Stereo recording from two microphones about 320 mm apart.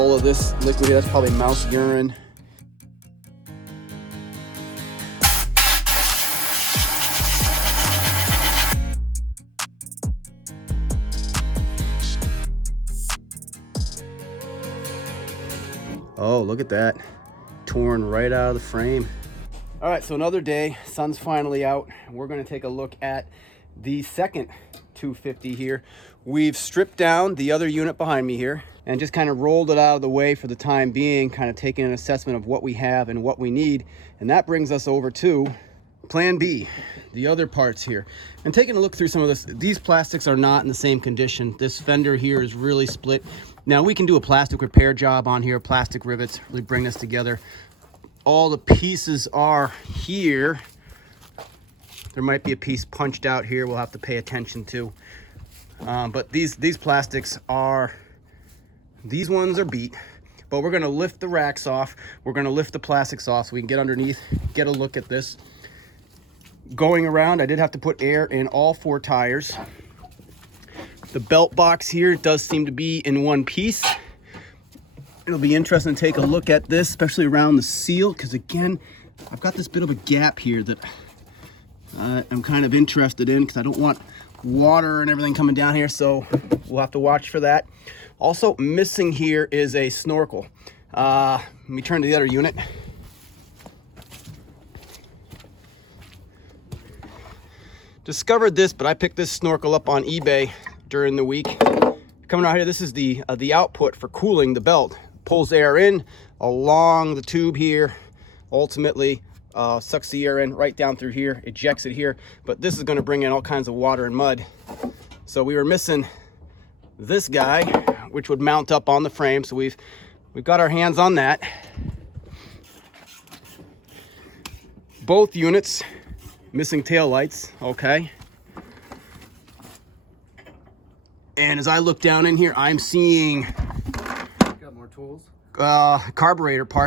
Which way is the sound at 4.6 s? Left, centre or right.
Left.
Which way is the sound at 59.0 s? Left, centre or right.
Centre.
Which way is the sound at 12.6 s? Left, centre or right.
Centre.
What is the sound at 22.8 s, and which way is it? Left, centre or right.
Speech, centre.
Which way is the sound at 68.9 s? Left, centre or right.
Centre.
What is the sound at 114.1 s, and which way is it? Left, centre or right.
Speech, centre.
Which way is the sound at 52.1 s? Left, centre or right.
Centre.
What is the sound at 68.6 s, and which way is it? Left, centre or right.
Speech, right.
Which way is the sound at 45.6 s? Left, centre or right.
Centre.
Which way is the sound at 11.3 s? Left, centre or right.
Centre.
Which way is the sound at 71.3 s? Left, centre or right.
Centre.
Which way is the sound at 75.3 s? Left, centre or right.
Centre.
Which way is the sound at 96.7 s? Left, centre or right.
Centre.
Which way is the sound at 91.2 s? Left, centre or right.
Centre.